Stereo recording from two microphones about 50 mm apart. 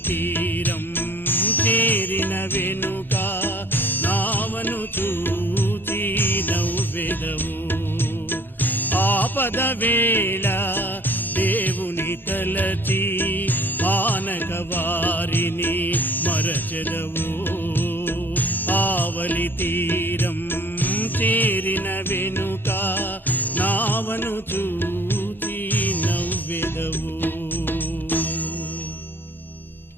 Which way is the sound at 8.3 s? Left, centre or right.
Left.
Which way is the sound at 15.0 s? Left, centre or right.
Left.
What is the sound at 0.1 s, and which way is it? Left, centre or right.
Music, left.